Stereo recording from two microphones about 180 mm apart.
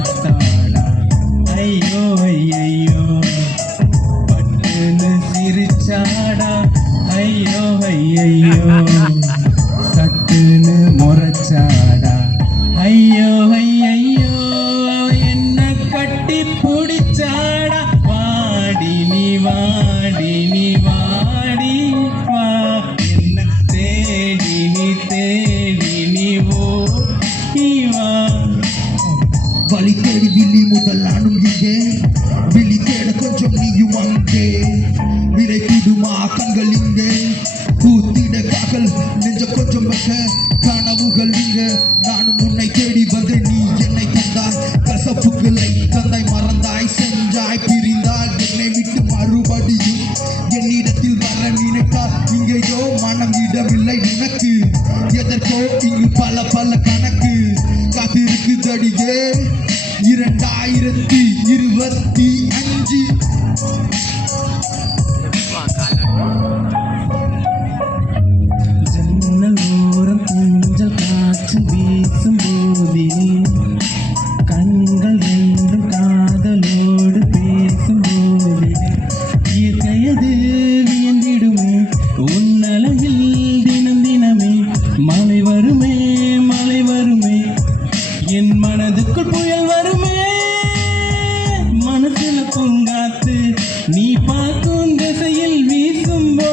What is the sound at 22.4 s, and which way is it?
Music, 50° right (ahead or behind).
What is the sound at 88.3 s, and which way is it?
Music, 50° right (ahead or behind).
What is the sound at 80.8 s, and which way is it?
Music, 60° right (ahead or behind).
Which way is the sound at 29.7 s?
55° right (ahead or behind).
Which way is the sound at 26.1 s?
10° right (ahead or behind).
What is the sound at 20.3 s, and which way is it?
Music, 55° right (ahead or behind).